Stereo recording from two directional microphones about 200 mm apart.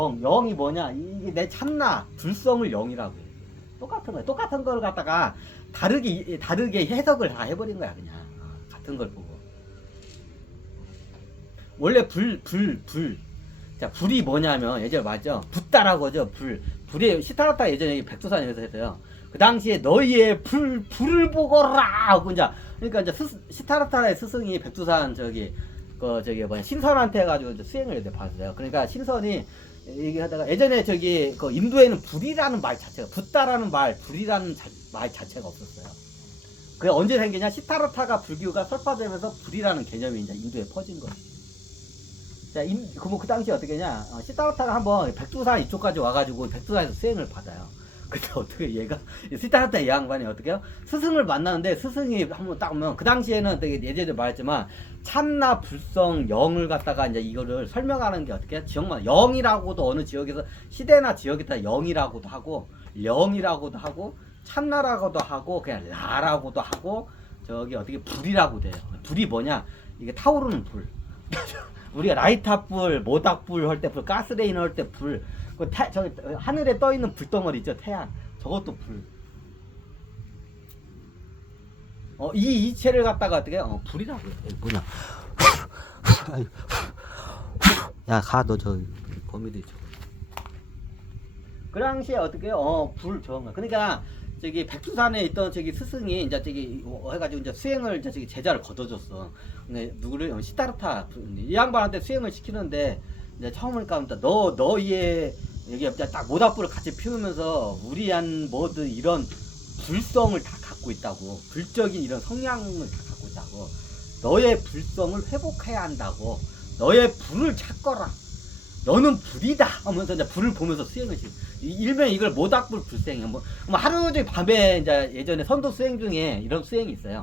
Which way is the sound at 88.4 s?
20° left (ahead or behind).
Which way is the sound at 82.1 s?
10° left (ahead or behind).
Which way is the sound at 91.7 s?
5° left (ahead or behind).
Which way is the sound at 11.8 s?
15° left (ahead or behind).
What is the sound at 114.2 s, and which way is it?
Speech, 5° left (ahead or behind).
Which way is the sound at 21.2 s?
10° left (ahead or behind).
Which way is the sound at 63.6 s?
10° left (ahead or behind).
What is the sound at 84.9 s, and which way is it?
Sneeze, 10° left (ahead or behind).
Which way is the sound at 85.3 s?
Centre (ahead or behind).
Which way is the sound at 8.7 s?
15° left (ahead or behind).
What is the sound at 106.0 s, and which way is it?
Speech, 10° left (ahead or behind).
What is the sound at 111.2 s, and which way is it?
Speech, 15° left (ahead or behind).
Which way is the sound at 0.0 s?
10° left (ahead or behind).